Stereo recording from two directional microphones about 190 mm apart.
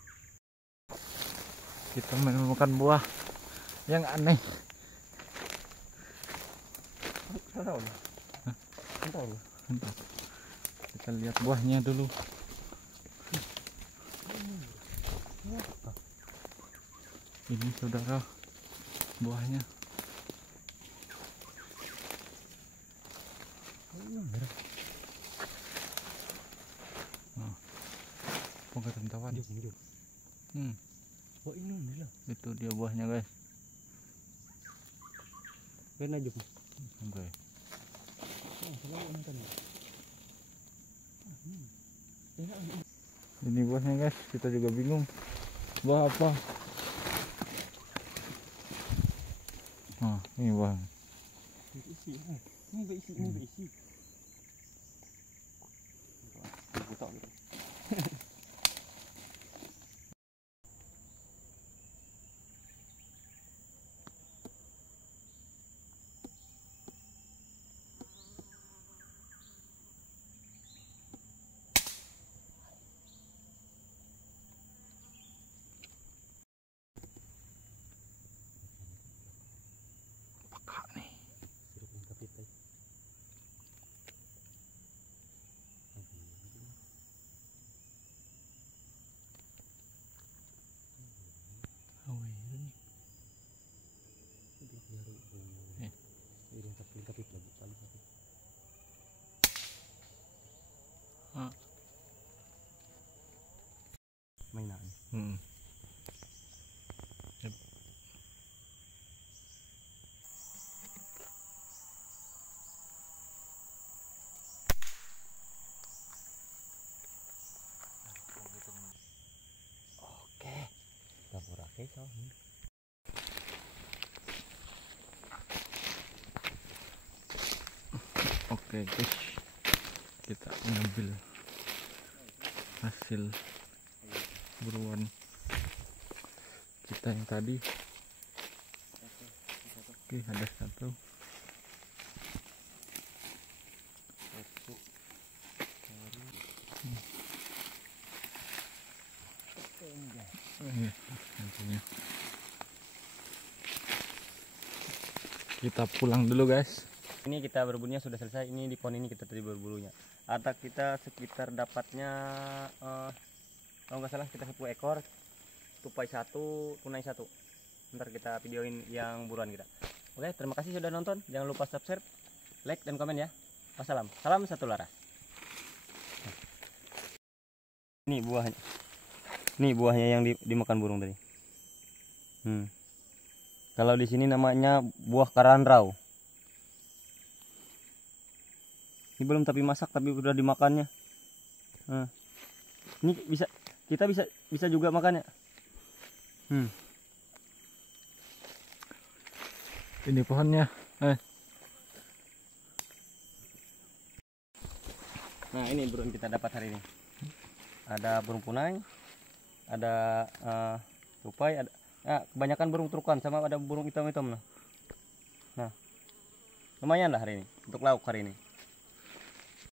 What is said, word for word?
Kita menemukan buah yang aneh. Kita lihat buahnya dulu. Ini saudara buahnya. Oh, bunga tentawan. Hmm. Oh ini lah. Itu dia buahnya guys. Kena aja. Oke. Ini buahnya guys, kita juga bingung buah apa. Oh, ini buah. Isi, ini berisi, ini berisi. Mainan. Hmm. Yep. Oke. Dapur akhir so. Oke guys, kita mengambil hasil buruan kita yang tadi. Oke, ada satu. Hmm. Oh, iya, kita pulang dulu guys. Ini kita berburunya sudah selesai. Ini di pohon ini kita tadi berburunya. Ada kita sekitar dapatnya uh, kalau nggak salah kita sepuluh ekor, tupai satu, tunai satu. Ntar kita videoin yang buruan kita. Oke, terima kasih sudah nonton. Jangan lupa subscribe, like dan komen ya. Wassalam. Salam satu laras. Ini buahnya. Ini buahnya yang di, dimakan burung tadi. Hmm. Kalau di sini namanya buah karandrau. Ini belum tapi masak tapi udah dimakannya. Hmm. Ini bisa kita bisa bisa juga makannya. Hmm. Ini pohonnya. Eh. Nah ini burung kita dapat hari ini. Ada burung punai, ada uh, tupai, ada nah, kebanyakan burung terukan sama ada burung hitam-hitam. Nah. Nah, lumayan lah hari ini untuk lauk hari ini.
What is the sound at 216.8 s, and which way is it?
Speech, centre (ahead or behind).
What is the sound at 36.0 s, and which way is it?
Speech, 35° right (ahead or behind).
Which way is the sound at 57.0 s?
30° right (ahead or behind).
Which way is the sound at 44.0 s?
10° left (ahead or behind).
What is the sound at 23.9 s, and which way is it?
Wild animals, 20° right (ahead or behind).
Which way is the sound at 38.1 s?
30° right (ahead or behind).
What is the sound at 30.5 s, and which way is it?
Cricket, 5° left (ahead or behind).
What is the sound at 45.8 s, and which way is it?
Speech, 35° left (ahead or behind).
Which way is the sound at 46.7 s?
25° left (ahead or behind).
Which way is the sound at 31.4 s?
60° right (ahead or behind).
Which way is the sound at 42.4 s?
40° right (ahead or behind).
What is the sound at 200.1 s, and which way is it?
Speech, 15° left (ahead or behind).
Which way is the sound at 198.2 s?
20° right (ahead or behind).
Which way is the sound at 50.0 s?
10° left (ahead or behind).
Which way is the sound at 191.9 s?
15° left (ahead or behind).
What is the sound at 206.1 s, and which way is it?
Speech, 15° right (ahead or behind).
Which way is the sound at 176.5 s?
15° left (ahead or behind).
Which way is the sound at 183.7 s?
20° left (ahead or behind).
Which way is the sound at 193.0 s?
15° left (ahead or behind).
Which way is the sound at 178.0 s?
Centre (ahead or behind).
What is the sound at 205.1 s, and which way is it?
Walk, 10° right (ahead or behind).